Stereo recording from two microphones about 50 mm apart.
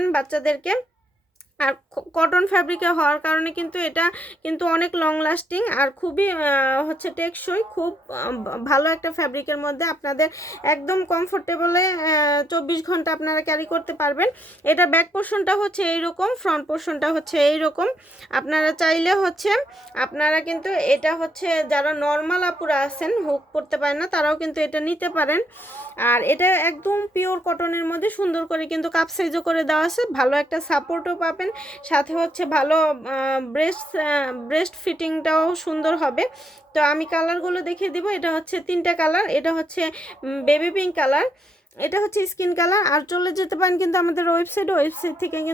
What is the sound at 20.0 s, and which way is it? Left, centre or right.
Speech, left.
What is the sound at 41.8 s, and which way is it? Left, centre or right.
A woman's voice, left.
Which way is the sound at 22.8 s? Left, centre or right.
Centre.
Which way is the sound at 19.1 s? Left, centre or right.
Centre.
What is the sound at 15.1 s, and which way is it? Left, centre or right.
Speech, left.